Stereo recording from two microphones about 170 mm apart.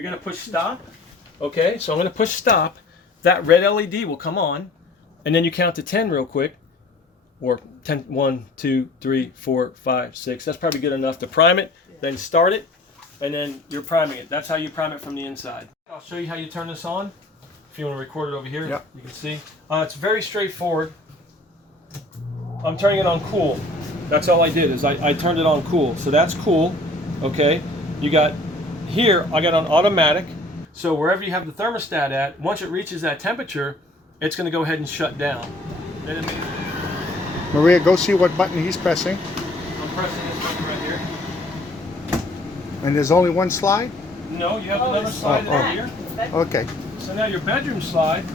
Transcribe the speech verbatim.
You're going to push stop. Okay, so I'm going to push stop. That red L E D will come on, and then you count to ten real quick. Or ten, one, two, three, four, five, six. That's probably good enough to prime it. Then start it, and then you're priming it. That's how you prime it from the inside. I'll show you how you turn this on. If you want to record it over here, yep. You can see. Uh, it's very straightforward. I'm turning it on cool. That's all I did, is I, I turned it on cool. So that's cool, okay? You got, here, I got on automatic. So wherever you have the thermostat at, once it reaches that temperature, it's gonna go ahead and shut down. Then it makes... Maria, go see what button he's pressing. I'm pressing this button right here. And there's only one slide? No, you have oh, another slide oh, oh. here. Okay. So now your bedroom slide,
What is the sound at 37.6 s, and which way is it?
Speech, 5° left (ahead or behind).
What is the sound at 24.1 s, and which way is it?
A man's voice, 70° right (ahead or behind).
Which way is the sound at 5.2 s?
80° left.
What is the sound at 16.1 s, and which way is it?
Speech, 10° right (ahead or behind).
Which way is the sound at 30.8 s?
10° right (ahead or behind).